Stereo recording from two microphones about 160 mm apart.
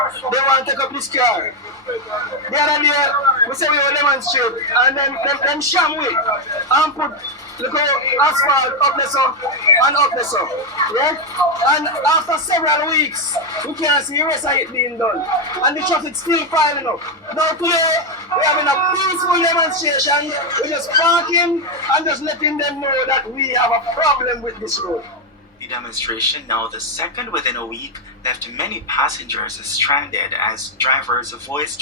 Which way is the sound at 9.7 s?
20° left (ahead or behind).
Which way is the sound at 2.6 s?
20° left (ahead or behind).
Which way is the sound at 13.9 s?
20° left (ahead or behind).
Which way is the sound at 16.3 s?
20° left (ahead or behind).